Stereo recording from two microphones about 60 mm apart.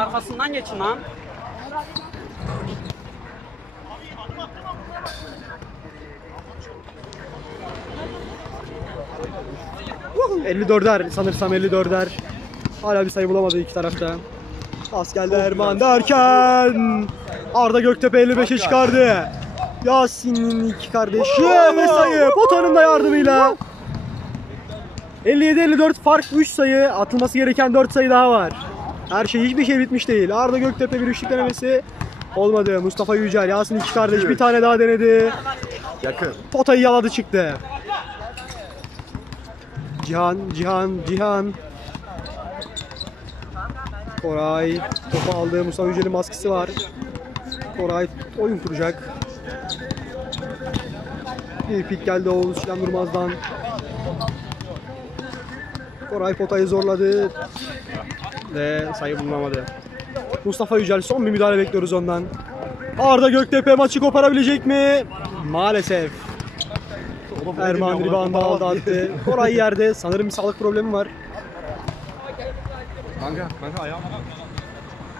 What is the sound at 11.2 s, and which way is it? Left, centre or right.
Speech, right.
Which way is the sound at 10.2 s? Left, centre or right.
Centre.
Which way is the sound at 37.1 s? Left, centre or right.
Centre.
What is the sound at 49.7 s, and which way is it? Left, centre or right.
Basketball bounce, left.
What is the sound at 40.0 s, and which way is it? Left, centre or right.
Speech, centre.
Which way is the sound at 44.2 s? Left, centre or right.
Centre.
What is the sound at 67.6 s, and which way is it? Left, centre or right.
A man's voice, centre.